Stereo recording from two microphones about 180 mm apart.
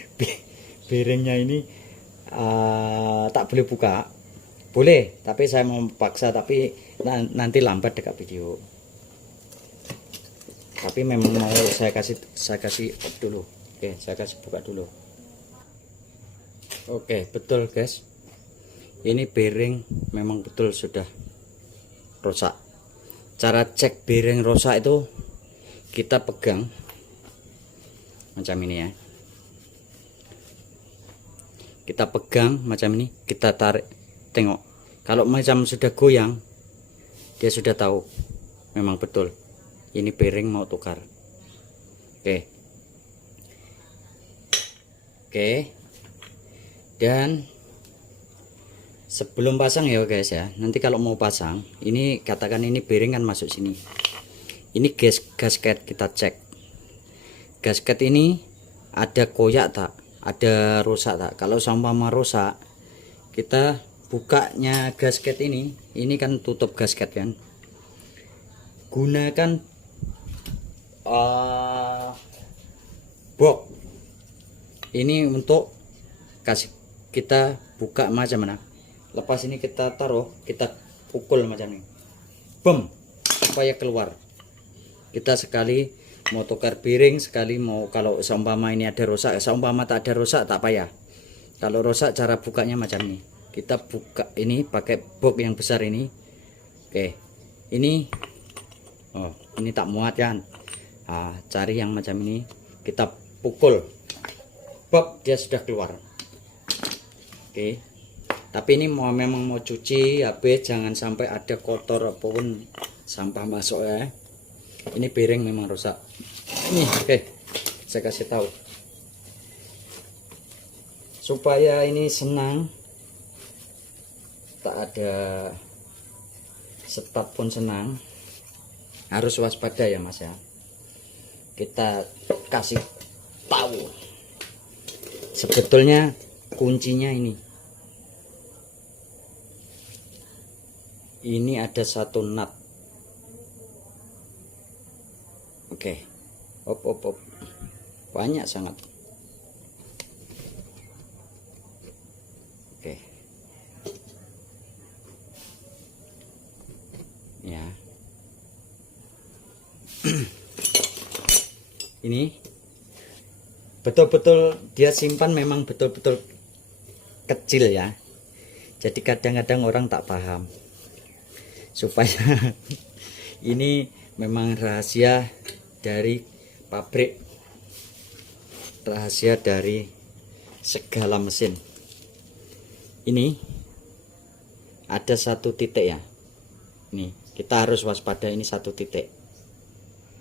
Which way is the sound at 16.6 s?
45° left (ahead or behind).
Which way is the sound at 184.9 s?
40° left (ahead or behind).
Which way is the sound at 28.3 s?
60° left (ahead or behind).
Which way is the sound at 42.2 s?
65° left (ahead or behind).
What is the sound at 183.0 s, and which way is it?
A man's voice, 45° left (ahead or behind).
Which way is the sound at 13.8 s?
40° left (ahead or behind).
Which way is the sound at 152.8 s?
40° left (ahead or behind).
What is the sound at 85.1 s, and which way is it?
Speech, 55° left (ahead or behind).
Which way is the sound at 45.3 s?
55° left (ahead or behind).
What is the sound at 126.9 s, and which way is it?
Speech, 45° left (ahead or behind).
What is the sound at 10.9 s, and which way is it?
Speech, 45° left (ahead or behind).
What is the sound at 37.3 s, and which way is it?
Speech, 65° left (ahead or behind).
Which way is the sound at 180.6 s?
40° left (ahead or behind).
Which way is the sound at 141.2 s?
35° left (ahead or behind).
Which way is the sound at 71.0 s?
50° left (ahead or behind).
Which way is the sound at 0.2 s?
55° left (ahead or behind).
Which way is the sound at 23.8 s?
55° left (ahead or behind).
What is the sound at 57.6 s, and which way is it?
Speech, 65° left (ahead or behind).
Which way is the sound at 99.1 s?
50° left (ahead or behind).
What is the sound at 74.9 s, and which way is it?
Speech, 55° left (ahead or behind).